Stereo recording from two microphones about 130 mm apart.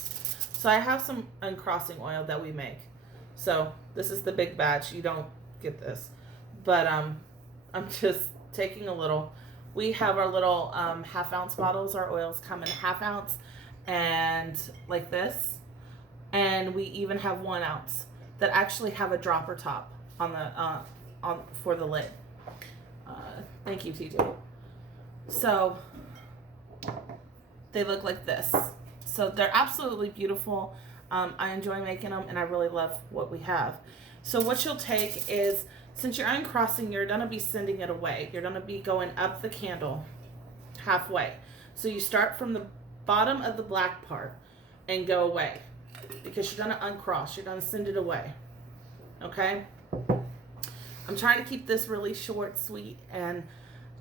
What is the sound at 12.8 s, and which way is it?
Speech, 5° left (ahead or behind).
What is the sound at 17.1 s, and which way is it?
Speech, 5° left (ahead or behind).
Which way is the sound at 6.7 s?
5° left (ahead or behind).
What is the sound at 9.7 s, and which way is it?
Speech, 5° left (ahead or behind).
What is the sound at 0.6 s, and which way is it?
Speech, 5° left (ahead or behind).